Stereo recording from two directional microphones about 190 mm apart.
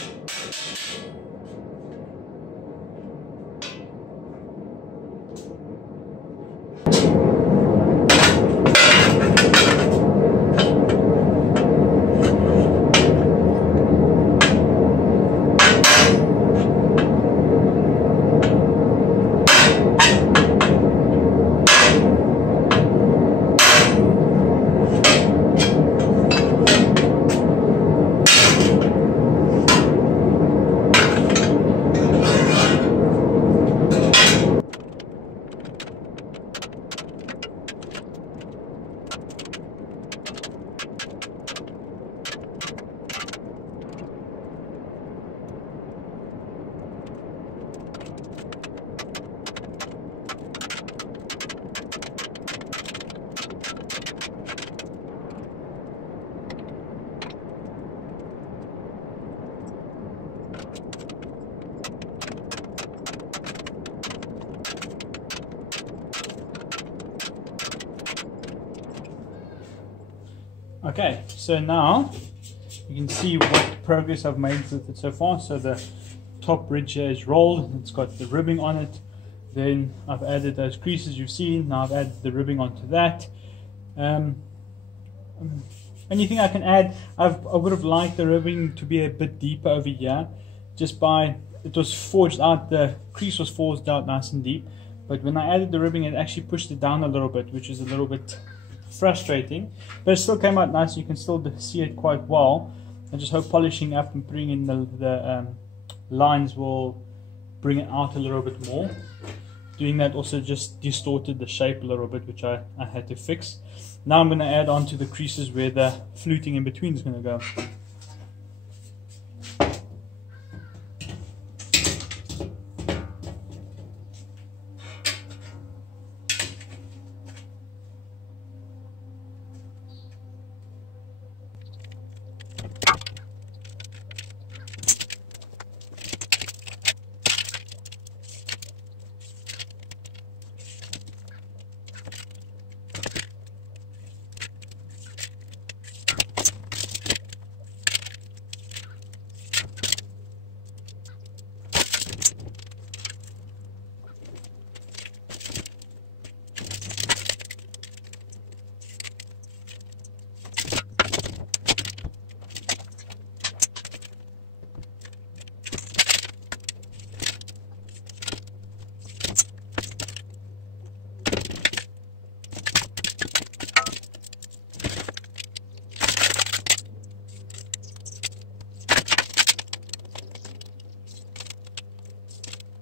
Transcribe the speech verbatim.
Okay, so now you can see what progress I've made with it so far. So the top bridge here is rolled, it's got the ribbing on it. Then I've added those creases you've seen. Now I've added the ribbing onto that. Um, um, anything I can add, I've, I would have liked the ribbing to be a bit deeper over here. Just by, it was forged out, the crease was forged out nice and deep. But when I added the ribbing, it actually pushed it down a little bit, which is a little bit frustrating, but it still came out nice. You can still see it quite well. I just hope polishing up and putting in the, the um, lines will bring it out a little bit more. Doing that also just distorted the shape a little bit, which I, I had to fix. Now I'm going to add on to the creases where the fluting in between is going to go.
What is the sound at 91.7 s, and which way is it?
Speech, 30° left (ahead or behind).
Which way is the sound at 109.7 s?
30° left (ahead or behind).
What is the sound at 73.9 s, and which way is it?
A man's voice, 25° left (ahead or behind).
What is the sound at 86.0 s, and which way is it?
A man's voice, 25° left (ahead or behind).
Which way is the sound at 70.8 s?
35° left (ahead or behind).